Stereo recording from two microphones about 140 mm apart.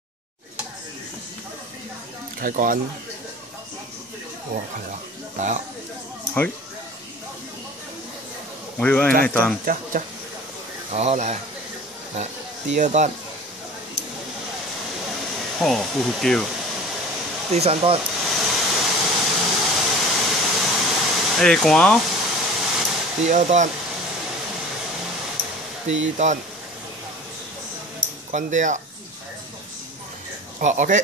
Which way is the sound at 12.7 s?
60° right (ahead or behind).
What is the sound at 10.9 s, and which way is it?
Speech, 50° right (ahead or behind).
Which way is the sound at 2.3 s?
85° right.